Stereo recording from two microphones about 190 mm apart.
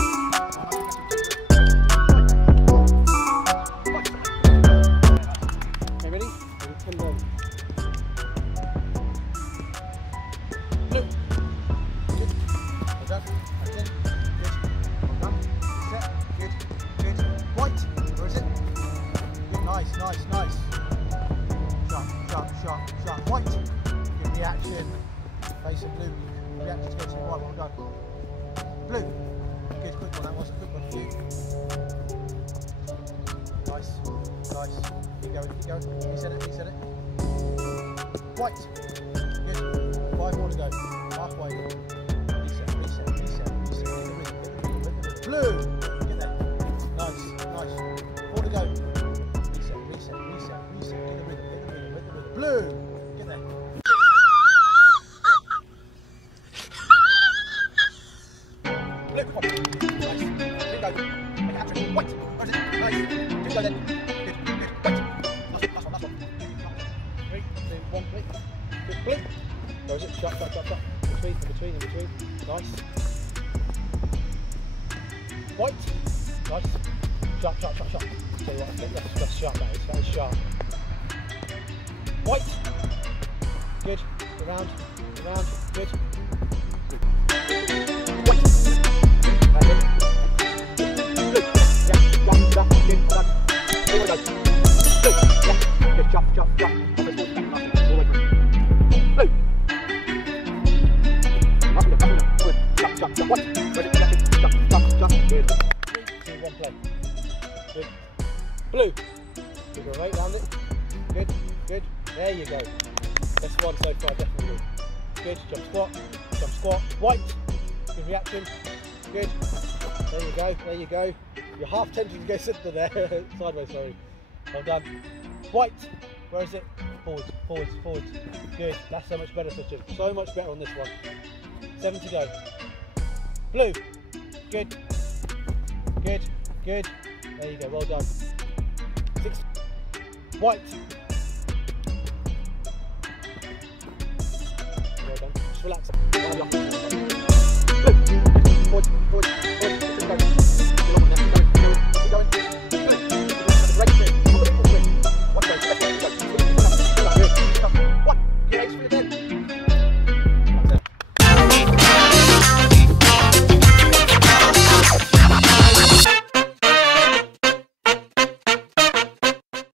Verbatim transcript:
Nice, nice, nice. Sharp, sharp, sharp, sharp. White. Good reaction. Face of blue. Reaction to go to white. Well done. Blue. Good, quick one. That was a quick one for you. Nice, nice. Keep going, keep going. Reset it, reset it. White. Good. Five more to go. Halfway. Reset, reset, reset, reset. Get the rhythm, get the rhythm, get the rhythm. Blue. Get there. Nice, nice. Four to go. Blue! Get there. Blue, come on. Nice. Blue go. Make a hat trick. White. Where's it? Nice. Blue go then. Good, good. White. Last one, last one, last one. Three, two, one, three. Good. Blue. Where is it? Sharp, sharp, sharp, sharp. In between, in between, in between. Nice. White. Nice. Sharp, sharp, sharp, sharp. Tell you what, that's, that's sharp, that is. That is sharp. White. Good. Around. Around. Good. White. That's it. Blue. Yeah. One, that, two, that. Here we go. Blue. Yeah. Good. Chop, chop, chop. On this one. All the way through. Blue. Last one. Last one. Good. Chop, chop, chop. White. Ready? Chop, chop, chop, chop. Good. Three, two, one, play. Good. Blue. Good. Right round it. Good. Good. There you go. Best one so far, definitely. Good. Jump squat. Jump squat. White. Good reaction. Good. There you go. There you go. You're half tempted to go center there. Sideways, sorry. Well done. White. Where is it? Forwards. Forwards. Forwards. Good. That's so much better, Sachin. So much better on this one. Seven to go. Blue. Good. Good. Good. There you go. Well done. Six. White. Well done. Just relax. Blue. Forward, forward, forward. Keep going. Keep going. Keep going. Keep going. Right spin. One go. Keep going. One. Great spin again. That's it.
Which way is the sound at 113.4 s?
35° right (ahead or behind).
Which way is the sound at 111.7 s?
35° right (ahead or behind).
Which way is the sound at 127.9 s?
Centre (ahead or behind).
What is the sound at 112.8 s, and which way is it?
Music, 35° right (ahead or behind).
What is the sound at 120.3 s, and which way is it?
Speech, 35° right (ahead or behind).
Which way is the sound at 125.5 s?
35° right (ahead or behind).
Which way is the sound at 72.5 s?
35° right (ahead or behind).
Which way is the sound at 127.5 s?
35° right (ahead or behind).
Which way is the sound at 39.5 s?
Centre (ahead or behind).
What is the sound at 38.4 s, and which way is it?
Speech, 20° right (ahead or behind).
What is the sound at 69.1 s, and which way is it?
Music, 35° right (ahead or behind).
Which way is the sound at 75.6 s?
35° right (ahead or behind).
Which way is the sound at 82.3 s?
Centre (ahead or behind).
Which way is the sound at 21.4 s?
Centre (ahead or behind).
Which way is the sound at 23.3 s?
15° right (ahead or behind).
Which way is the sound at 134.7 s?
Centre (ahead or behind).